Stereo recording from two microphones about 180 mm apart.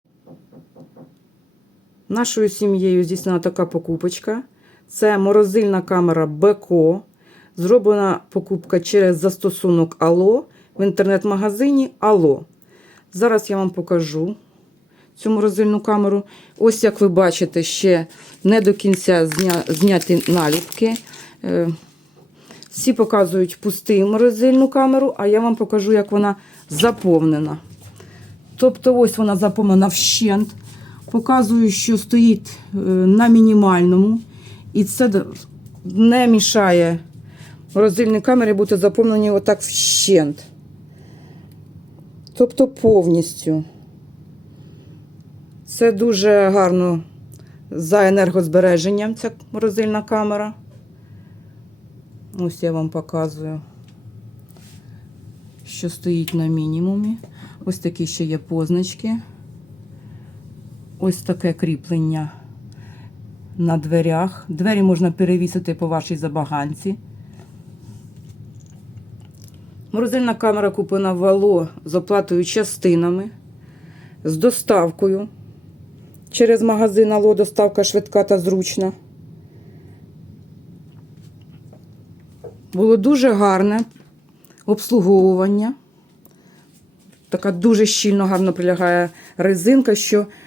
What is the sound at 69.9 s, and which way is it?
Speech, 10° left (ahead or behind).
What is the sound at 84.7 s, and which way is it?
Speech, 15° left (ahead or behind).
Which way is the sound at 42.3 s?
25° right (ahead or behind).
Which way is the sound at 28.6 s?
10° left (ahead or behind).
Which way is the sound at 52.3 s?
15° left (ahead or behind).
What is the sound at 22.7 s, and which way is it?
A woman's voice, 5° left (ahead or behind).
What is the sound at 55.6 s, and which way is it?
Speech, 20° left (ahead or behind).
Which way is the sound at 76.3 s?
10° right (ahead or behind).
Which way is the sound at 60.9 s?
10° left (ahead or behind).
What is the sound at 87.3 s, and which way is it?
Speech, 5° left (ahead or behind).